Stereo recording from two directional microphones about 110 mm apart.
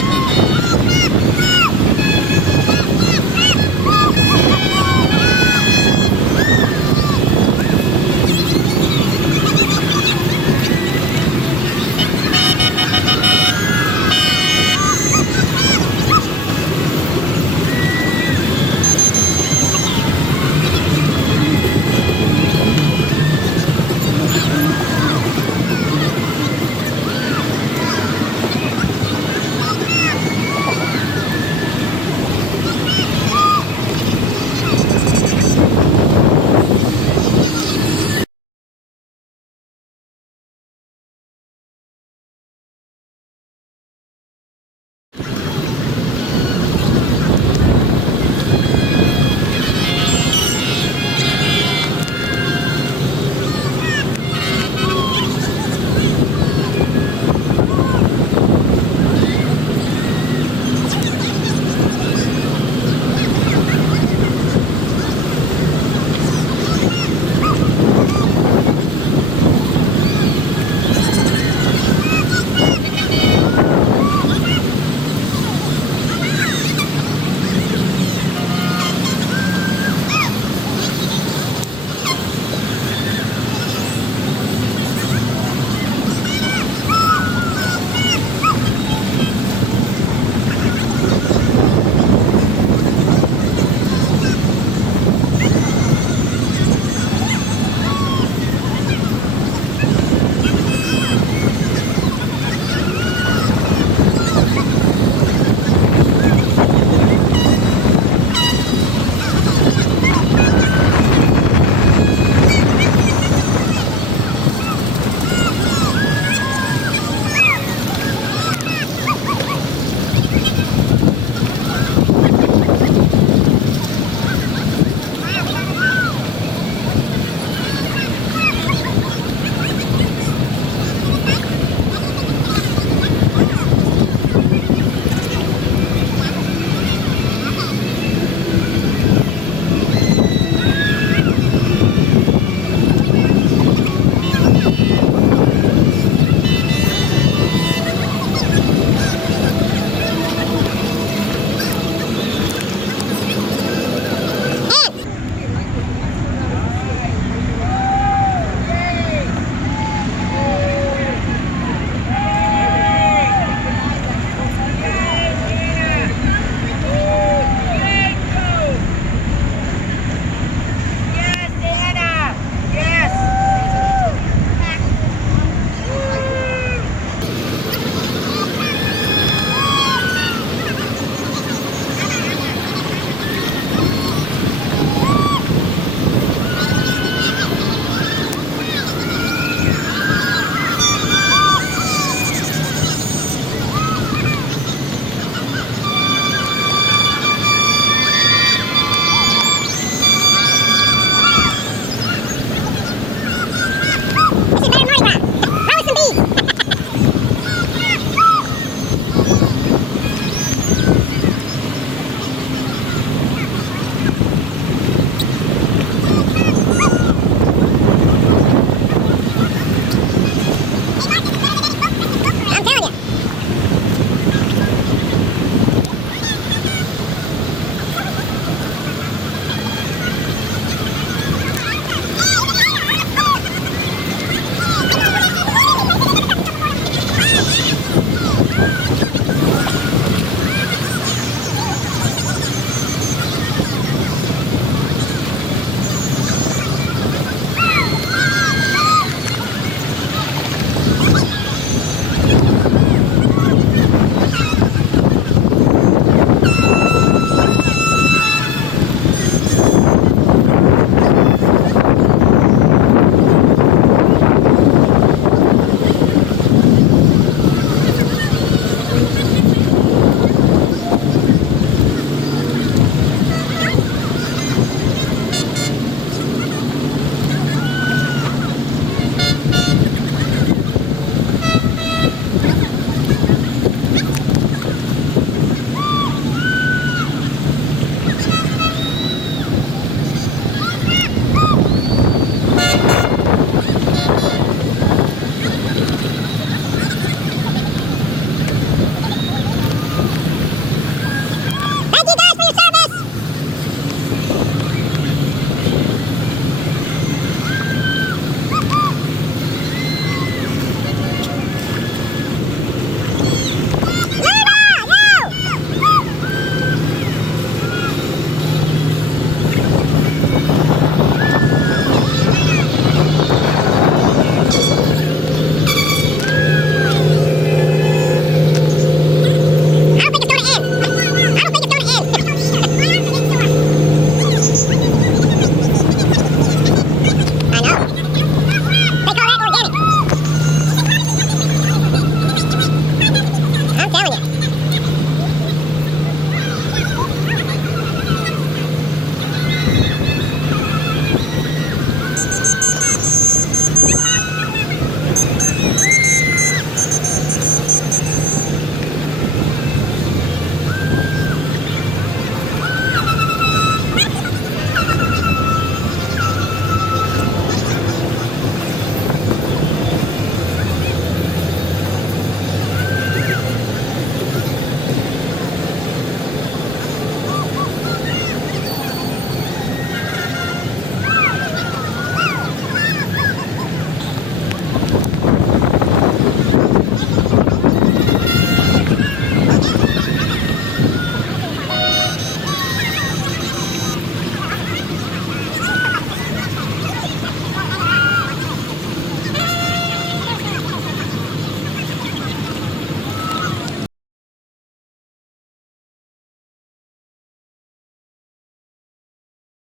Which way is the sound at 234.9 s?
35° left (ahead or behind).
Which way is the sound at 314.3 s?
15° right (ahead or behind).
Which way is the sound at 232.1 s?
5° left (ahead or behind).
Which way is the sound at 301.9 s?
20° right (ahead or behind).